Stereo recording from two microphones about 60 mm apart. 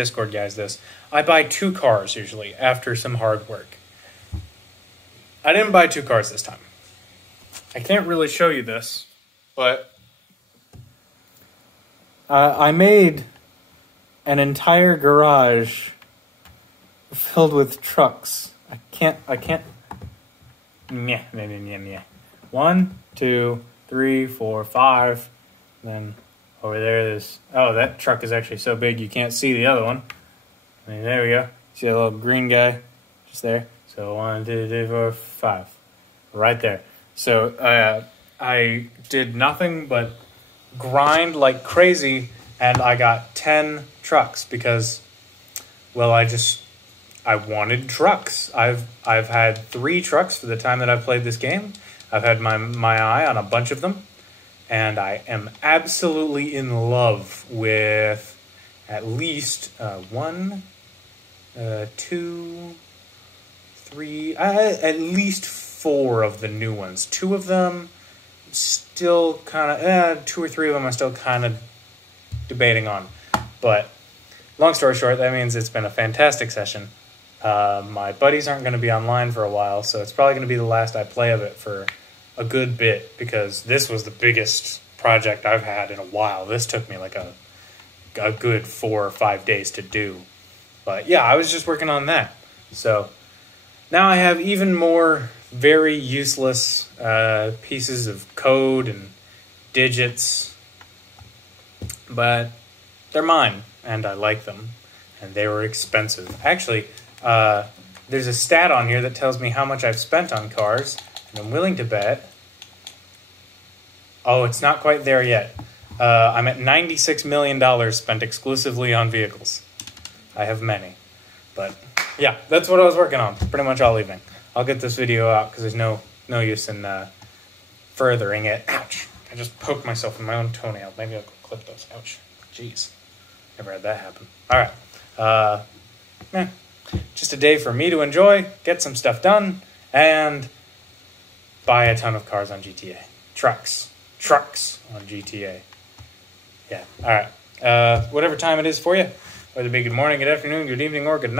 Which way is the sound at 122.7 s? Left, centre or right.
Right.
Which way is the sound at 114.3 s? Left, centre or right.
Right.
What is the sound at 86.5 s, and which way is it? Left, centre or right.
Speech, right.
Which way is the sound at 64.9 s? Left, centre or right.
Right.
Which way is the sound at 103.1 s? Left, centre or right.
Right.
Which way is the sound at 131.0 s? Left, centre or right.
Right.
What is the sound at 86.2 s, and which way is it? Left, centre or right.
Speech, right.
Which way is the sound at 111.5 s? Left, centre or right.
Right.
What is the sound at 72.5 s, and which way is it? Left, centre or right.
Speech, right.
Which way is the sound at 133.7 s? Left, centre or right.
Right.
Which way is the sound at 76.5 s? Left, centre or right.
Right.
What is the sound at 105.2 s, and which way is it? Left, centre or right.
Speech, right.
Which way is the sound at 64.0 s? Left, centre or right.
Right.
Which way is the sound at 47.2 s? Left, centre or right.
Right.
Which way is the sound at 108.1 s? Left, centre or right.
Right.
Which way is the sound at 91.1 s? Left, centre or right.
Right.